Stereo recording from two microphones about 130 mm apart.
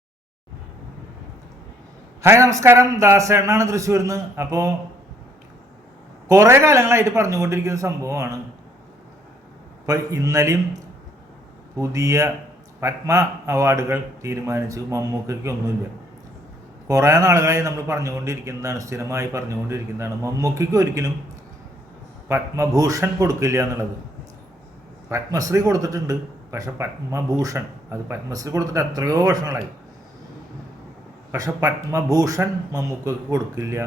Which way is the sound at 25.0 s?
25° right (ahead or behind).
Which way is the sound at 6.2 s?
25° right (ahead or behind).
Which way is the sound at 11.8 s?
25° right (ahead or behind).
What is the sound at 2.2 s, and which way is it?
A man's voice, 20° right (ahead or behind).